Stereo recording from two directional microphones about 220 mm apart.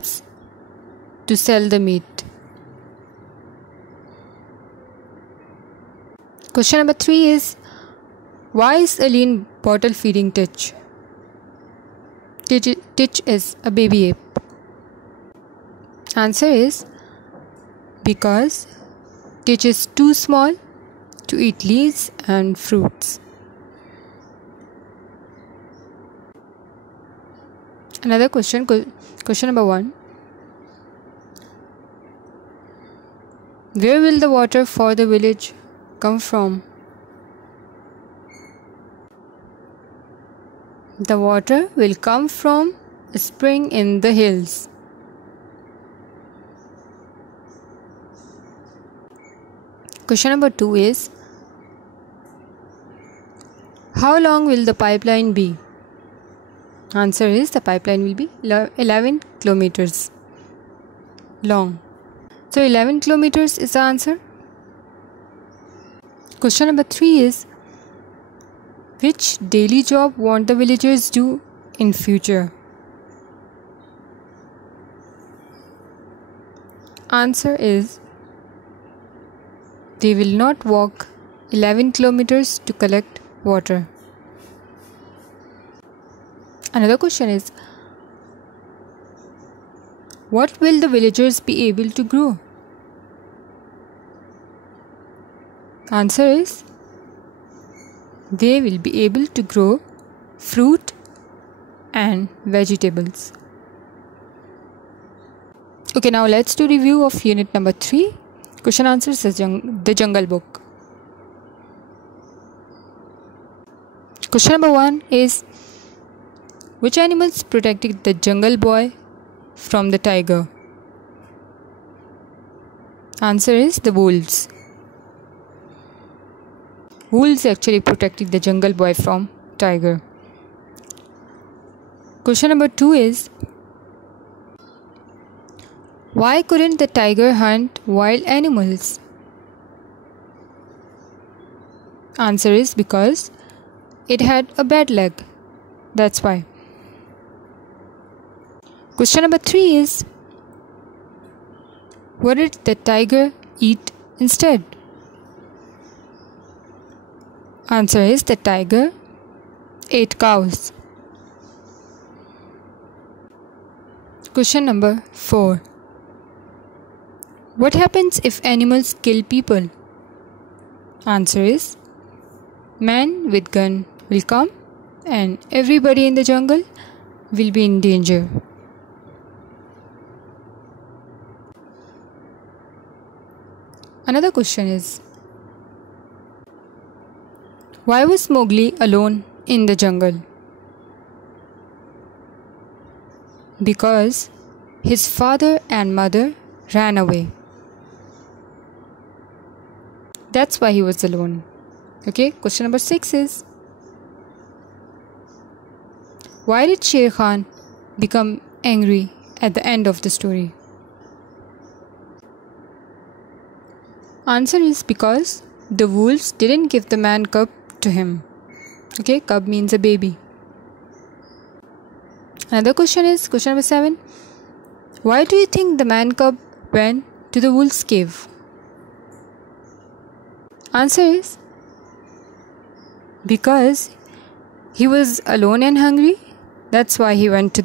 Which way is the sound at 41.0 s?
45° right (ahead or behind).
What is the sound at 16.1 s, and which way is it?
A woman's voice, 45° right (ahead or behind).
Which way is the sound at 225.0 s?
45° right (ahead or behind).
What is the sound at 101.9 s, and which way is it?
Speech, 45° right (ahead or behind).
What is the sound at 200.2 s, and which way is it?
A woman's voice, 45° right (ahead or behind).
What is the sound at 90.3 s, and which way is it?
Speech, 45° right (ahead or behind).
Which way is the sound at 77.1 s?
45° right (ahead or behind).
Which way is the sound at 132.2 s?
45° right (ahead or behind).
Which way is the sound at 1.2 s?
45° right (ahead or behind).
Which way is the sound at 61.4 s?
50° right (ahead or behind).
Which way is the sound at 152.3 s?
45° right (ahead or behind).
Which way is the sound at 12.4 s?
45° right (ahead or behind).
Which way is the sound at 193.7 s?
45° right (ahead or behind).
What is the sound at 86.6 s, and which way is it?
Speech, 45° right (ahead or behind).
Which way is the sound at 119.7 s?
45° right (ahead or behind).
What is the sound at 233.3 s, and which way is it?
A woman's voice, 45° right (ahead or behind).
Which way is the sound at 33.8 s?
45° right (ahead or behind).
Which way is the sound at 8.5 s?
50° right (ahead or behind).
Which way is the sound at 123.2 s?
45° right (ahead or behind).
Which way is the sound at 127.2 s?
40° right (ahead or behind).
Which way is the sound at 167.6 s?
45° right (ahead or behind).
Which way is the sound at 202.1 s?
40° right (ahead or behind).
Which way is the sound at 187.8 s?
45° right (ahead or behind).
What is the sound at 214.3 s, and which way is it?
A woman's voice, 45° right (ahead or behind).